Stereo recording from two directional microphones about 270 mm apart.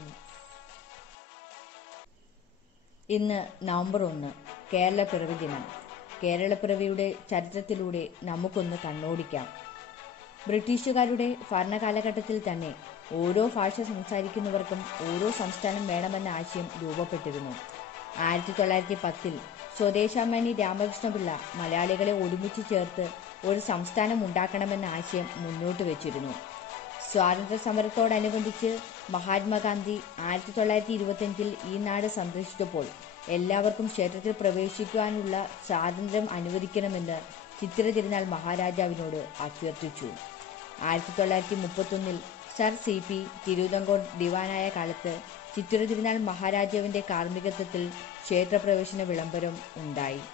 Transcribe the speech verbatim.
ഇന്ന് നവംബർ ഒന്ന്, കേരളപ്പിറവി ദിനം. കേരളപ്പിറവിയുടെ ചരിത്രത്തിലൂടെ നമുക്കൊന്ന് കണ്ണോടിക്കാം. ബ്രിട്ടീഷുകാരുടെ ഭരണകാലഘട്ടത്തിൽ തന്നെ ഓരോ ഭാഷ സംസാരിക്കുന്നവർക്കും ഓരോ സംസ്ഥാനം വേണമെന്ന ആശയം രൂപപ്പെട്ടിരുന്നു. ആയിരത്തി തൊള്ളായിരത്തി പത്തിൽ സ്വദേശാഭിമാനി രാമകൃഷ്ണപിള്ള മലയാളികളെ ഒരുമിച്ച് ചേർത്ത് ഒരു സംസ്ഥാനം ഉണ്ടാക്കണമെന്ന ആശയം മുന്നോട്ട് വെച്ചിരുന്നു. സ്വാതന്ത്ര്യ സമരത്തോടനുബന്ധിച്ച് മഹാത്മാഗാന്ധി ആയിരത്തി തൊള്ളായിരത്തി ഇരുപത്തിയഞ്ചിൽ ഈ നാട് സന്ദർശിച്ചപ്പോൾ എല്ലാവർക്കും ക്ഷേത്രത്തിൽ പ്രവേശിക്കുവാനുള്ള സ്വാതന്ത്ര്യം അനുവദിക്കണമെന്ന് ചിത്തിര തിരുനാൾ മഹാരാജാവിനോട് അഭ്യർത്ഥിച്ചു. ആയിരത്തി തൊള്ളായിരത്തി മുപ്പത്തൊന്നിൽ സർ സി പി തിരുവിതാംകൂർ ദിവാനായ കാലത്ത് ചിത്തിര തിരുനാൾ മഹാരാജാവിന്റെ കാർമ്മികത്വത്തിൽ ക്ഷേത്രപ്രവേശന വിളംബരം ഉണ്ടായി.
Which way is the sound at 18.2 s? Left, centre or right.
Left.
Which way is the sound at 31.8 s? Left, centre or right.
Left.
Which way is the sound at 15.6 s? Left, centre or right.
Left.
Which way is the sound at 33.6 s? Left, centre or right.
Left.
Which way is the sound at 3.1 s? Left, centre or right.
Left.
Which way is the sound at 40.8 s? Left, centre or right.
Left.